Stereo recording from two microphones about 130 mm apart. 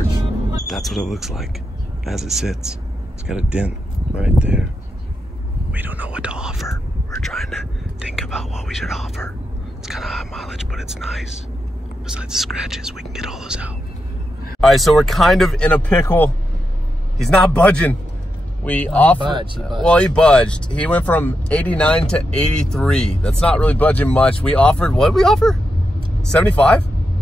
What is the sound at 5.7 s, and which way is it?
Speech, 15° right (ahead or behind).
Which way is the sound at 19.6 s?
5° left (ahead or behind).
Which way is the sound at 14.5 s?
Centre (ahead or behind).